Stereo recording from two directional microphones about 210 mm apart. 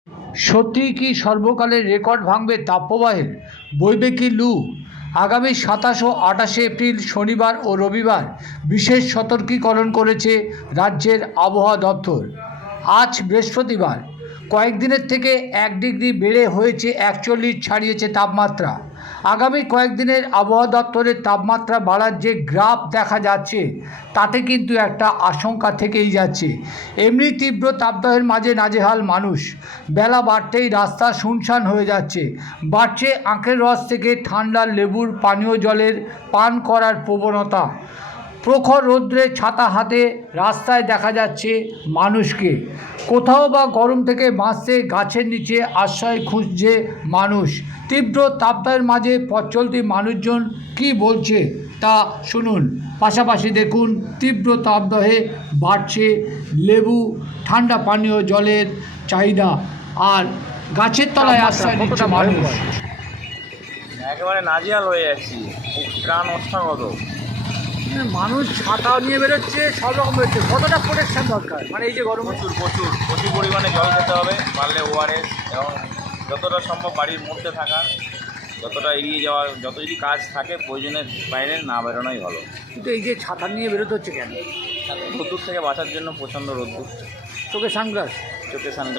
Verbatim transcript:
সত্যিই কি সর্বকালের রেকর্ড ভাঙবে তাপপ্রবাহের? বইবে কি লু? আগামী সাতাশ ও আটাশে এপ্রিল শনিবার ও রবিবার বিশেষ সতর্কীকরণ করেছে রাজ্যের আবহাওয়া দপ্তর। আজ বৃহস্পতিবার কয়েকদিনের থেকে এক ডিগ্রি বেড়ে হয়েছে একচল্লিশ ছাড়িয়েছে তাপমাত্রা। আগামী কয়েকদিনের আবহাওয়া দপ্তরের তাপমাত্রা বাড়ার যে গ্রাফ দেখা যাচ্ছে তাতে কিন্তু একটা আশঙ্কা থেকেই যাচ্ছে। এমনি তীব্র তাপদাহের মাঝে নাজেহাল মানুষ। বেলা বাড়তেই রাস্তা শুনশান হয়ে যাচ্ছে। বাড়ছে আখের রস থেকে ঠান্ডা লেবুর পানীয় জলের পান করার প্রবণতা। প্রখর রৌদ্রে ছাতা হাতে রাস্তায় দেখা যাচ্ছে মানুষকে। কোথাও বা গরম থেকে বাঁচতে গাছের নিচে আশ্রয় খুঁজছে মানুষ। তীব্র তাপদাহের মাঝে পথ চলতি মানুষজন কী বলছে তা শুনুন। পাশাপাশি দেখুন তীব্র তাপদাহে বাড়ছে লেবু ঠান্ডা পানীয় জলের চাহিদা আর গাছের তলায় আশ্রয় নিচ্ছে মানুষ। একেবারে নাজেহাল হয়ে যাচ্ছি, প্রাণ অষ্টাগত। মানুষ ছাতা নিয়ে বেরোচ্ছে, সব রকম বেরোচ্ছে। কতটা প্রোটেকশন দরকার? মানে এই যে গরম প্রচুর প্রচুর প্রচুর পরিমাণে জল খেতে হবে, পারলে ওআরএস, এবং যতটা সম্ভব বাড়ির মধ্যে থাকা, যতটা এড়িয়ে যাওয়া, যত যদি কাজ থাকে প্রয়োজনের বাইরে না বেরোনোই ভালো। কিন্তু এই যে ছাতা নিয়ে বেরোতে হচ্ছে কেন? রোদ্দুর থেকে বাঁচার জন্য। প্রচণ্ড রোদ্দুর। চোখে সানগ্লাস চোখে সানগ্লাস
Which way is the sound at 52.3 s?
5° left (ahead or behind).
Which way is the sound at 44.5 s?
15° left (ahead or behind).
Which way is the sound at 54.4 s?
20° left (ahead or behind).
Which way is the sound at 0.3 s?
30° left (ahead or behind).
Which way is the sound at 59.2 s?
10° left (ahead or behind).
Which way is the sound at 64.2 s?
10° right (ahead or behind).